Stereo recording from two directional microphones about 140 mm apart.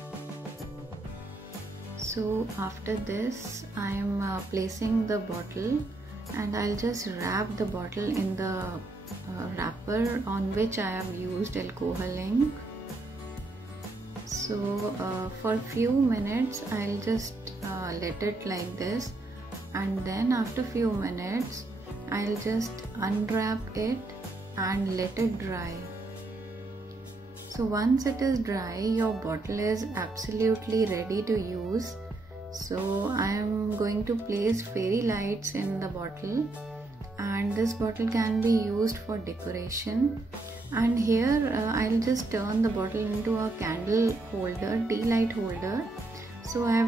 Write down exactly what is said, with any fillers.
So after this I am uh, placing the bottle, and I'll just wrap the bottle in the uh, wrapper on which I have used alcohol ink. So uh, for few minutes I'll just uh, let it like this, and then after few minutes I'll just unwrap it and let it dry. So once it is dry, your bottle is absolutely ready to use. So I am going to place fairy lights in the bottle, and this bottle can be used for decoration. And here uh, I'll just turn the bottle into a candle holder, tea light holder. So I have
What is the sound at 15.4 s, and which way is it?
A woman's voice, 20° right (ahead or behind).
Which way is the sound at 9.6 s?
20° right (ahead or behind).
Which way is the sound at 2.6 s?
20° right (ahead or behind).